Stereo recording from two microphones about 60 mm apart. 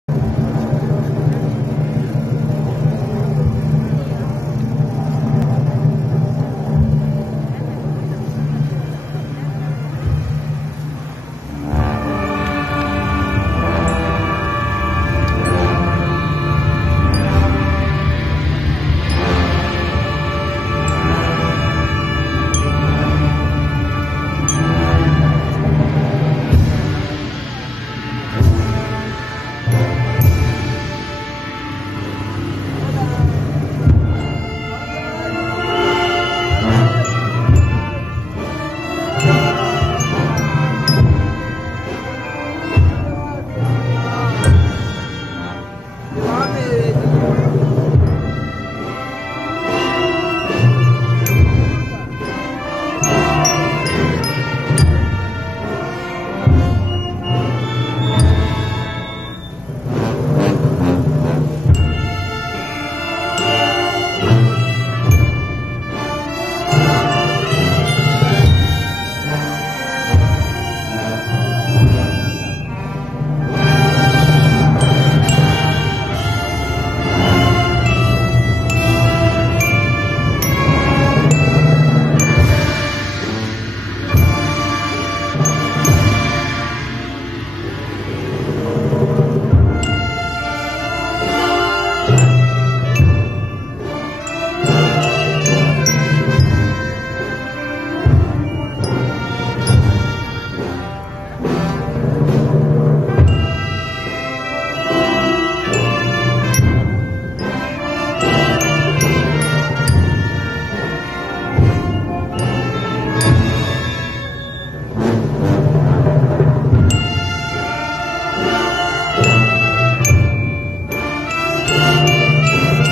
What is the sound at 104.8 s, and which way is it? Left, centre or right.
Music, centre.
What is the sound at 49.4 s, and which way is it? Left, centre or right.
Music, centre.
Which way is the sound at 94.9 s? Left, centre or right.
Centre.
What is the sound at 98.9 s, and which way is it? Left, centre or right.
Music, centre.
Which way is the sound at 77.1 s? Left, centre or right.
Centre.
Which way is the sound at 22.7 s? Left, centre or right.
Right.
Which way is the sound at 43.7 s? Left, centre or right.
Centre.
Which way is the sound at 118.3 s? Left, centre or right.
Centre.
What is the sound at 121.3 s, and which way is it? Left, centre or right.
Music, centre.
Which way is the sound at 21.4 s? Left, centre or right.
Centre.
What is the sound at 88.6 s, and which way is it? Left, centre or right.
Music, centre.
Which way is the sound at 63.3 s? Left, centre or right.
Centre.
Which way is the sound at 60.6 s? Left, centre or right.
Centre.